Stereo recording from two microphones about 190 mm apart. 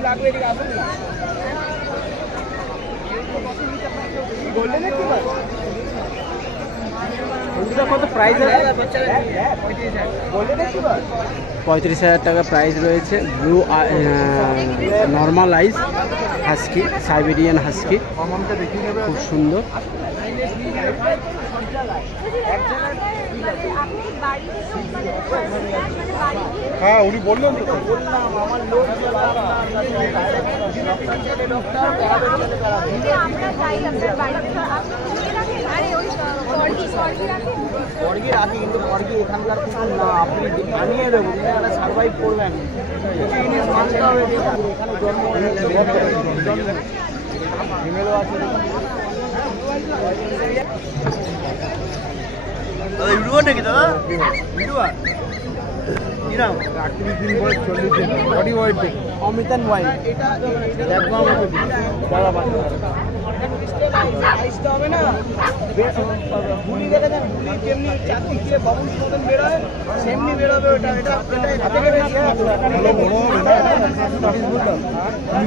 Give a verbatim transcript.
লাগবে এদিকে আসুন না গোল্ডেন কি ভাই বন্ধুরা কত প্রাইস আছে পঁয়ত্রিশ হাজার গোল্ডেন কি ভাই পঁয়ত্রিশ হাজার টাকা প্রাইস রয়েছে ব্লু নরমাল আইস হাস্কি সাইবেরিয়ান হাস্কি খুব সুন্দর হ্যাঁ উনি বললেন তো বললাম আমার লোক ডক্টর আমরা চাই আপনার বাড়িতে আপনি রাখেন আরে ওই পরগি পরগি রাখেন পরগি রাখি কিন্তু পরগি এখানকার কিছু না আপনি বানিয়ে দেবো এখানে সার্ভাইভ করবেন কিছু জিনিস মানতে হবে এখানে জন্ম ফিমেলও আছে দাদা ভিডিও নাকি দাদা ভিডিও কি নাম আটত্রিশ দিন বয়স চল্লিশ দিন বডি ওয়েট অমিতান ওয়াইন এটা দেখবো আমাকে দাদা বাচ্চা আইসটা হবে না গুলি দেখে দেন গুলি যেমনি চারদিক দিয়ে বাবুল মতন বেরোয় সেমনি বেরোবে ওটা এটা হাতে কেটে ভালো বড় হবে না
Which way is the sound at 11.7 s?
30° left (ahead or behind).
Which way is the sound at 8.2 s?
15° left (ahead or behind).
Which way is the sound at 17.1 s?
25° left (ahead or behind).